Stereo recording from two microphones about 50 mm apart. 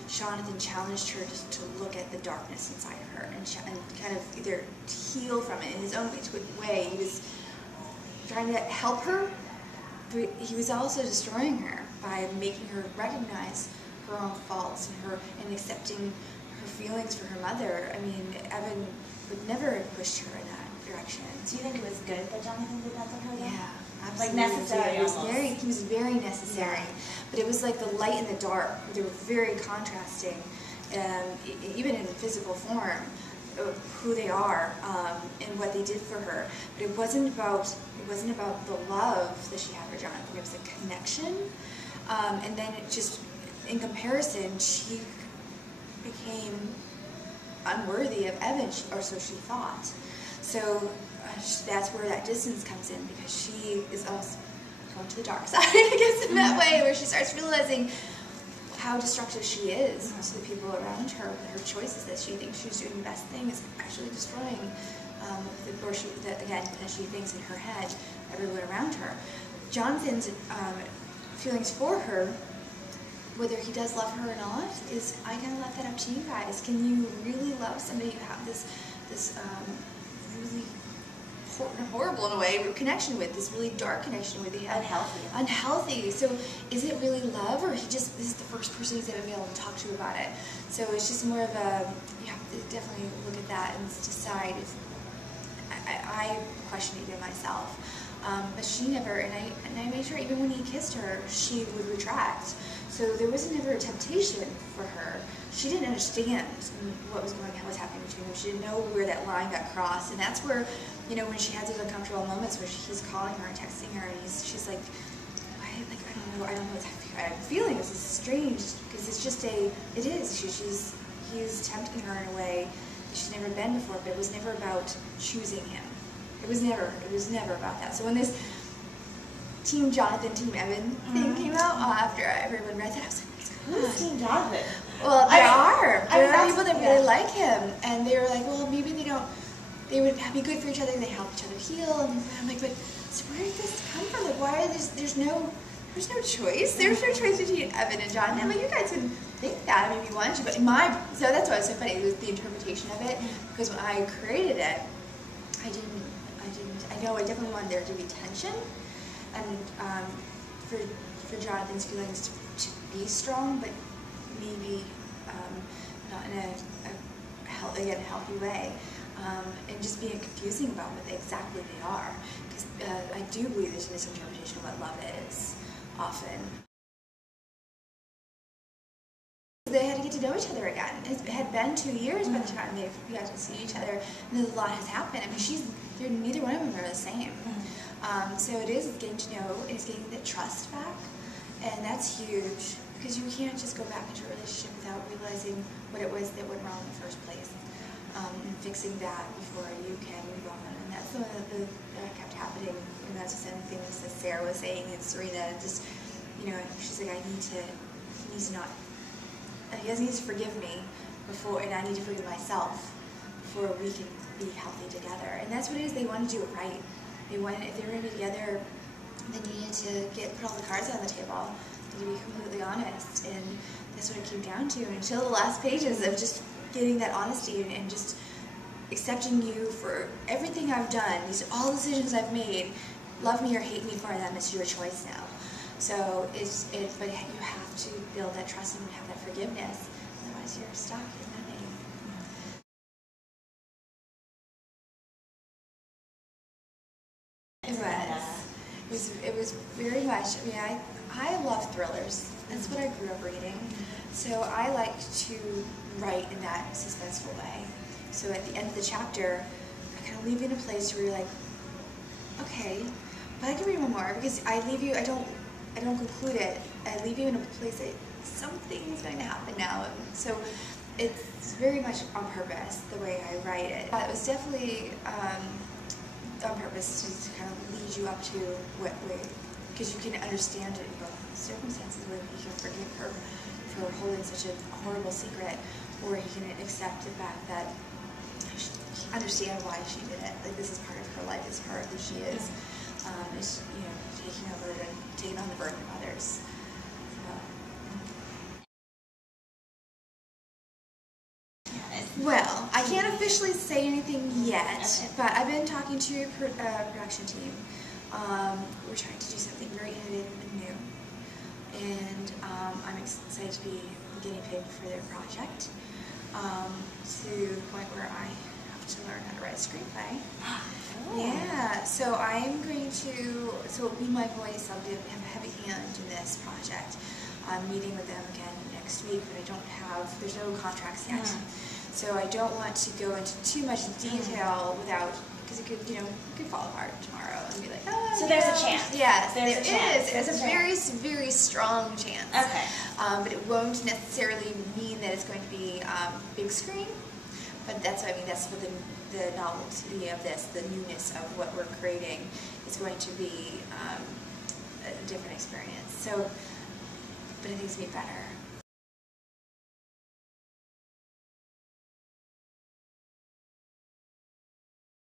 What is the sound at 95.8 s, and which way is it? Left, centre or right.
A woman's voice, centre.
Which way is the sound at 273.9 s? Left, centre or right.
Centre.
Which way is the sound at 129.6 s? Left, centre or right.
Centre.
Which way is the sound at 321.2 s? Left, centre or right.
Centre.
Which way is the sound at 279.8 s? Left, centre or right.
Centre.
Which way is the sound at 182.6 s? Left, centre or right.
Centre.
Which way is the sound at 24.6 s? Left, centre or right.
Centre.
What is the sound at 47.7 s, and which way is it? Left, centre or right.
A woman's voice, centre.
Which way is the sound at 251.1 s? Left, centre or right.
Centre.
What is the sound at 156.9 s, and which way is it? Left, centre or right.
A woman's voice, centre.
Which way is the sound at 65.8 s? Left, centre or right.
Centre.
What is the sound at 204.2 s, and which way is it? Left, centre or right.
A woman's voice, centre.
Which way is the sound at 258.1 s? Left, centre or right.
Centre.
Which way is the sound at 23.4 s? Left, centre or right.
Centre.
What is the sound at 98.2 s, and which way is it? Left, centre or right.
A woman's voice, centre.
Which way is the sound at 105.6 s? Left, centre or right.
Centre.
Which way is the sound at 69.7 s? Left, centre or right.
Centre.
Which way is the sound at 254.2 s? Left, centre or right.
Centre.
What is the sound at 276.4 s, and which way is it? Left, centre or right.
A woman's voice, centre.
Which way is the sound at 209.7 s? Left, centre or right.
Centre.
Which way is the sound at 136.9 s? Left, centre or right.
Centre.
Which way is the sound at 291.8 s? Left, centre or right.
Centre.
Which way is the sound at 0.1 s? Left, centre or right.
Centre.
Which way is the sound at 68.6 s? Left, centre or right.
Centre.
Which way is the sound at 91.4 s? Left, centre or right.
Centre.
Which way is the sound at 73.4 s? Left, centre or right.
Centre.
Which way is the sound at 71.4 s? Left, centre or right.
Centre.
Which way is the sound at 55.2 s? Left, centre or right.
Centre.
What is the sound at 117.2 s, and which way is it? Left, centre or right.
Speech, centre.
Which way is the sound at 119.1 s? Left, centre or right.
Centre.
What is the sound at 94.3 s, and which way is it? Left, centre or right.
A woman's voice, centre.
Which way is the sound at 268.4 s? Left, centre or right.
Centre.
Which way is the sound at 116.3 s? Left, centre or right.
Centre.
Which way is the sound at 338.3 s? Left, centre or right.
Centre.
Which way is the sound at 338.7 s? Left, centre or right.
Centre.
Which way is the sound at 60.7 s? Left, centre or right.
Centre.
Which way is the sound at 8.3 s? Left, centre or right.
Centre.